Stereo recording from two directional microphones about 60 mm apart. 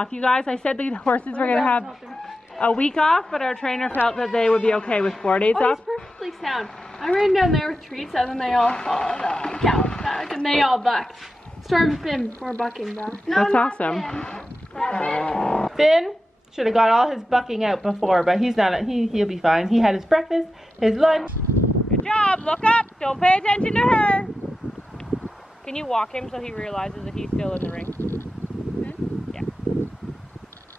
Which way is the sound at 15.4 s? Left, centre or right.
Centre.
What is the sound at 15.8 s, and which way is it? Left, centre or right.
Speech, centre.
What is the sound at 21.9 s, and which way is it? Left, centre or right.
Speech, centre.